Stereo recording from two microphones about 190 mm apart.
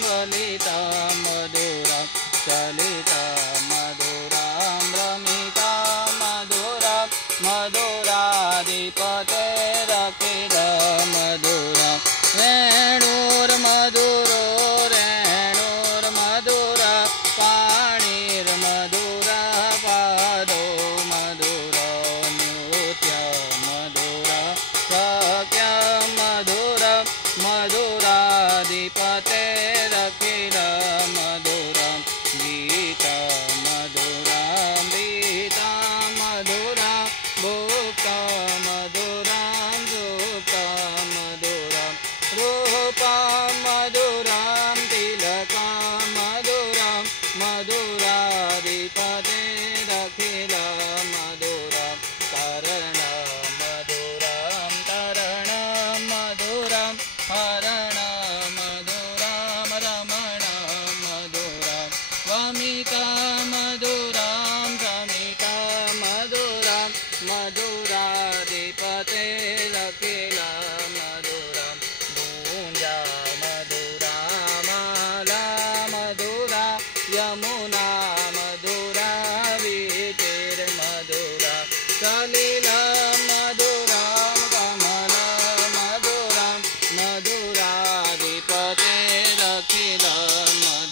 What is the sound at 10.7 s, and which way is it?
Music, 45° left (ahead or behind).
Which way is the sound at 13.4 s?
60° left (ahead or behind).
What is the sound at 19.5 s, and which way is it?
Music, 30° left (ahead or behind).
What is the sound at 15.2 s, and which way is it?
Music, 40° left (ahead or behind).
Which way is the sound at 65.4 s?
45° left (ahead or behind).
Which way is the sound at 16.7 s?
45° left (ahead or behind).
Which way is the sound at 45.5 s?
40° left (ahead or behind).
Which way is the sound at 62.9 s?
30° left (ahead or behind).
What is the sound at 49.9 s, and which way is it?
Music, 40° left (ahead or behind).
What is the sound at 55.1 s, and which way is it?
Music, 40° left (ahead or behind).